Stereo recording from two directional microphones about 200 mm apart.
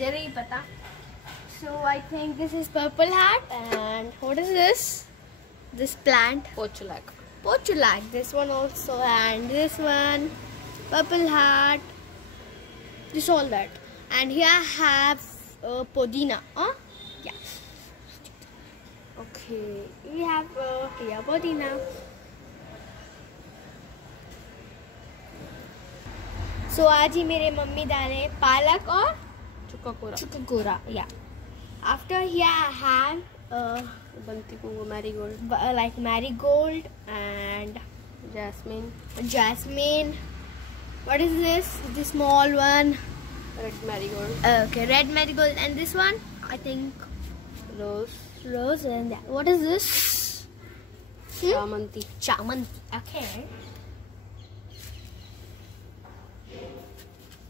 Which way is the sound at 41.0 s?
35° left (ahead or behind).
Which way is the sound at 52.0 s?
20° left (ahead or behind).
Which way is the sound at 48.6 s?
25° left (ahead or behind).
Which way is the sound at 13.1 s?
40° left (ahead or behind).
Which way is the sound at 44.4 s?
55° left (ahead or behind).